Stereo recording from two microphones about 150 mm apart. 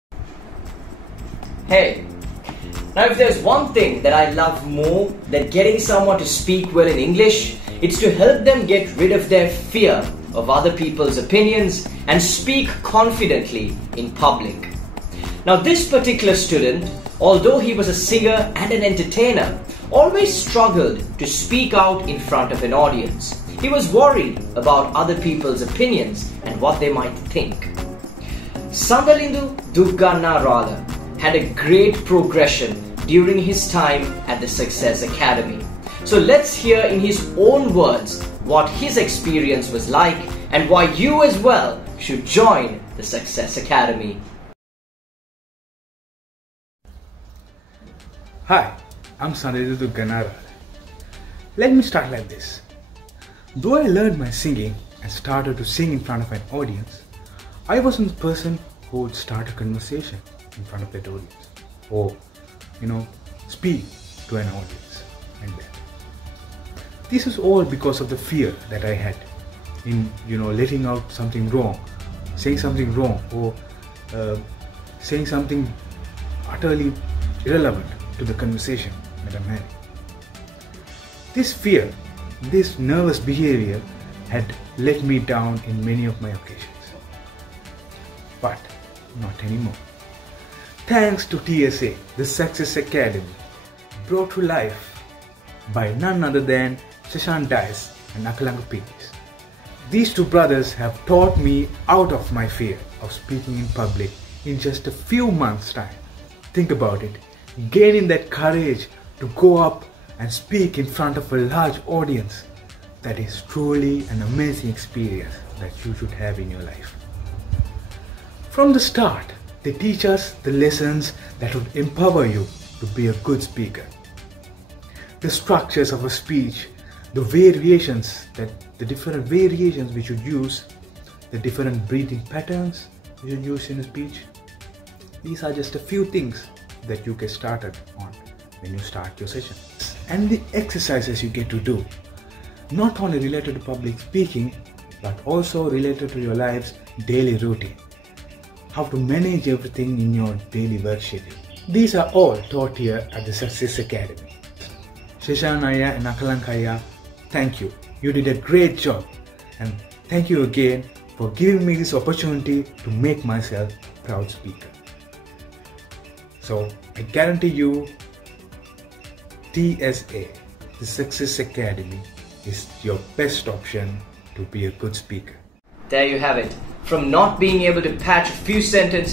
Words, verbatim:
Hey, now if there's one thing that I love more than getting someone to speak well in English, it's to help them get rid of their fear of other people's opinions and speak confidently in public. Now this particular student, although he was a singer and an entertainer, always struggled to speak out in front of an audience. He was worried about other people's opinions and what they might think. Sandalindu Dugganarala had a great progression during his time at the Success Academy. So let's hear in his own words what his experience was like and why you as well should join the Success Academy. Hi, I'm Sandalindu Dugganarala. Let me start like this. Though I learned my singing and started to sing in front of an audience, I wasn't the person who would start a conversation in front of that audience or, you know, speak to an audience like that. This is all because of the fear that I had in, you know, letting out something wrong, saying something wrong or uh, saying something utterly irrelevant to the conversation that I'm having. This fear, this nervous behavior had let me down in many of my occasions. But not anymore. Thanks to T S A, the Success Academy, brought to life by none other than Shashank Dias and Akalanga Pettis. These two brothers have taught me out of my fear of speaking in public in just a few months' time. Think about it, gaining that courage to go up and speak in front of a large audience. That is truly an amazing experience that you should have in your life. From the start, they teach us the lessons that would empower you to be a good speaker. The structures of a speech, the variations, that the different variations we should use, the different breathing patterns we should use in a speech. These are just a few things that you get started on when you start your session. And the exercises you get to do, not only related to public speaking, but also related to your life's daily routine. How to manage everything in your daily work schedule. These are all taught here at the Success Academy. Shashank Ayya and Akalanga Ayya, thank you. You did a great job. And thank you again for giving me this opportunity to make myself a proud speaker. So I guarantee you, T S A, the Success Academy, is your best option to be a good speaker. There you have it. From not being able to patch a few sentences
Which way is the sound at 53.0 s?
Centre (ahead or behind).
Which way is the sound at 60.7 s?
5° left (ahead or behind).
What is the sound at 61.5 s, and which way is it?
Music, centre (ahead or behind).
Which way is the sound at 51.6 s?
20° left (ahead or behind).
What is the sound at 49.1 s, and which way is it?
Speech, 20° left (ahead or behind).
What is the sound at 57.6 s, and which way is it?
Speech, 20° left (ahead or behind).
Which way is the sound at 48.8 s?
Centre (ahead or behind).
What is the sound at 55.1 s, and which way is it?
Speech, 20° left (ahead or behind).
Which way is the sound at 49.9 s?
5° left (ahead or behind).